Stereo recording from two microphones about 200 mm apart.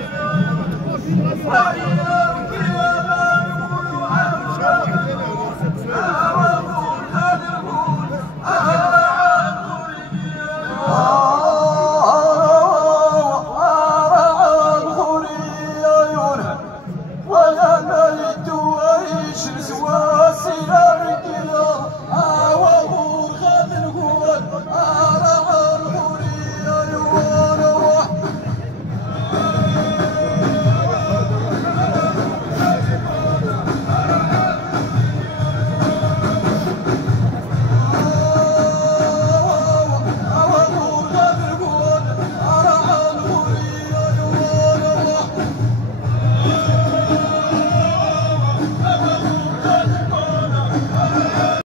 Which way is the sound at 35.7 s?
60° left (ahead or behind).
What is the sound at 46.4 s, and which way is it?
Music, 60° left (ahead or behind).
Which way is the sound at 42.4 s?
60° left (ahead or behind).